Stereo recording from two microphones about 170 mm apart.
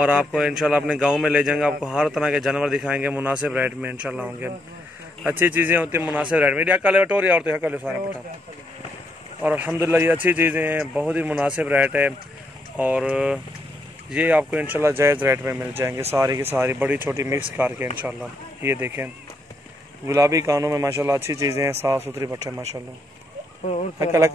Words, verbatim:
और आपको इंशाल्लाह अपने गांव में ले जाएंगे, आपको हर तरह के जानवर दिखाएंगे, मुनासिब रेट में इंशाल्लाह होंगे। अच्छी चीज़ें होती हैं मुनासिब रेट में। कल टोरी और तो कल सारा पटा और अल्हम्दुलिल्लाह ये अच्छी चीज़ें हैं, बहुत ही मुनासिब रेट है और ये आपको इंशाल्लाह जायज़ रेट में मिल जाएंगे सारी की सारी, बड़ी छोटी मिक्स करके इंशाल्लाह। ये देखें गुलाबी कानों में माशाल्लाह अच्छी चीज़ें हैं, साफ़ सुथरी पट्टे माशाल्लाह।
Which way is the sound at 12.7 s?
5° right (ahead or behind).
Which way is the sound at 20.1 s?
20° right (ahead or behind).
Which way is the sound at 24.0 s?
20° right (ahead or behind).